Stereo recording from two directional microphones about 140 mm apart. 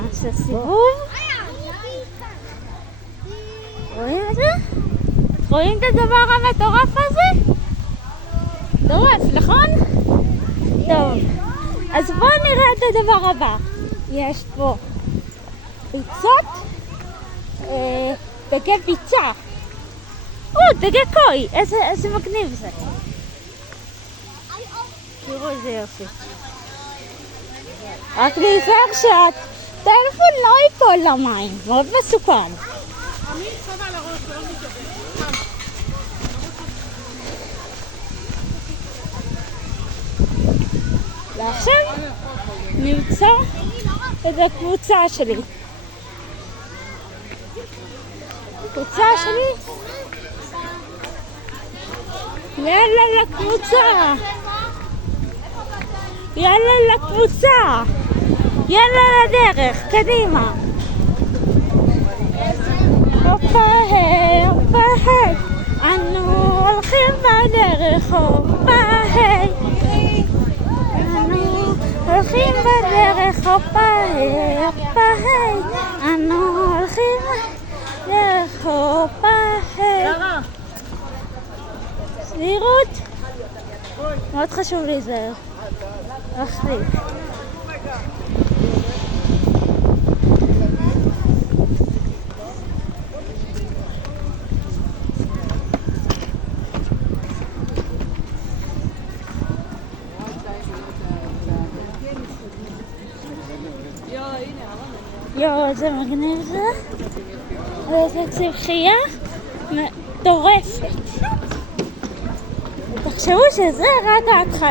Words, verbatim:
Sa סיבוב. רואים את זה? רואים את הדבר המטורף הזה? מטורף, נכון? טוב, אז בואו נראה את הדבר הבא. יש פה ביצות דגי ביצה. או, דגי קוי, איזה, איזה מגניב זה. תראו איזה יופי. רק להיזהר שהטלפון לא ייפול למים, מאוד מסוכן. אני שמה על הראש, לא מתקבל. ועכשיו נמצא את הקבוצה שלי. הקבוצה שלי? יאללה לקבוצה! יאללה לקבוצה! יאללה לדרך, קדימה! הופה היי, הופה היי, אנו הולכים בדרך, הופה היי, אנו הולכים בדרך, הופה היי, הופה היי, אנו הולכים בדרך, הופה היי. סבירות? מאוד חשוב להיזהר. להחליט. יואו, איזה מגניב זה. איזה צמחייה מטורפת. ותחשבו שזה רק ההתחלה.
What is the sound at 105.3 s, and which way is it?
Speech, 25° left (ahead or behind).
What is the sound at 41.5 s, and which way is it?
Speech, 40° left (ahead or behind).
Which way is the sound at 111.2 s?
5° left (ahead or behind).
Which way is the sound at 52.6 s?
50° left (ahead or behind).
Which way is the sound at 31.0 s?
40° left (ahead or behind).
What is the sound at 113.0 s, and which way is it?
Speech, 30° left (ahead or behind).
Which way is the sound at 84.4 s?
20° left (ahead or behind).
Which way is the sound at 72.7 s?
15° left (ahead or behind).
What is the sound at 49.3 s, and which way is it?
Speech, 30° left (ahead or behind).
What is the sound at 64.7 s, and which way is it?
Speech, 20° left (ahead or behind).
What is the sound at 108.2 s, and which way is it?
A woman's voice, 40° left (ahead or behind).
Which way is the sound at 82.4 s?
30° left (ahead or behind).